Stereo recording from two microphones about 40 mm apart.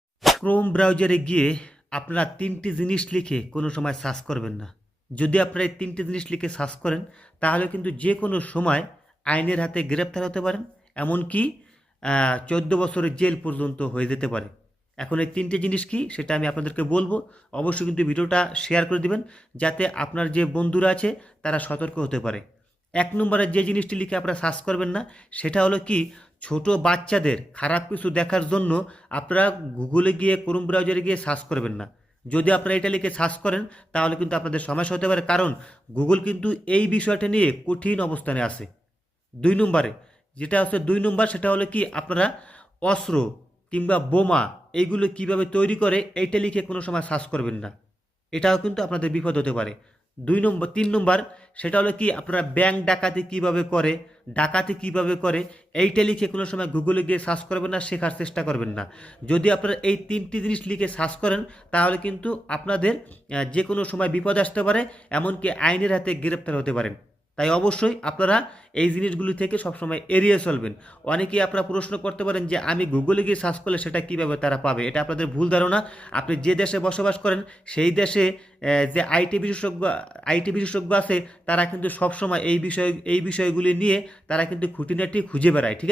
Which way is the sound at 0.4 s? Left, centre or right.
Left.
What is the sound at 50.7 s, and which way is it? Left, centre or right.
Speech, left.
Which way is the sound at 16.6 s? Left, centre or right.
Left.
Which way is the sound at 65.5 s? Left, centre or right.
Left.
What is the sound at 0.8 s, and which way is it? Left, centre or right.
A man's voice, left.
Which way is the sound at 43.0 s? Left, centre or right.
Left.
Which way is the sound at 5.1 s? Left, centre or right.
Left.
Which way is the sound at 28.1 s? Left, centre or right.
Left.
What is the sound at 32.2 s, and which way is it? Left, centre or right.
Speech, left.